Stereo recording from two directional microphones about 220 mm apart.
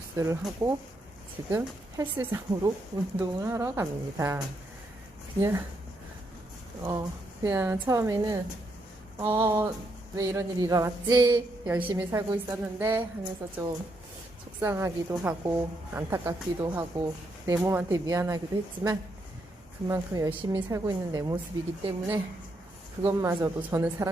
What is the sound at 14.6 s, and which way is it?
A woman's voice, 10° right (ahead or behind).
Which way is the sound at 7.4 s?
10° right (ahead or behind).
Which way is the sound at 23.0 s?
15° right (ahead or behind).